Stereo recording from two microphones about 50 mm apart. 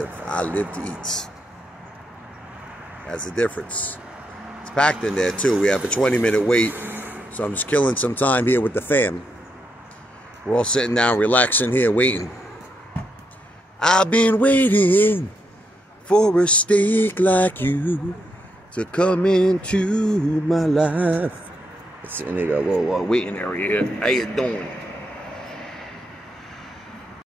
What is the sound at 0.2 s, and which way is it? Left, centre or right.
Speech, left.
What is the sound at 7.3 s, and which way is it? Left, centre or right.
Speech, left.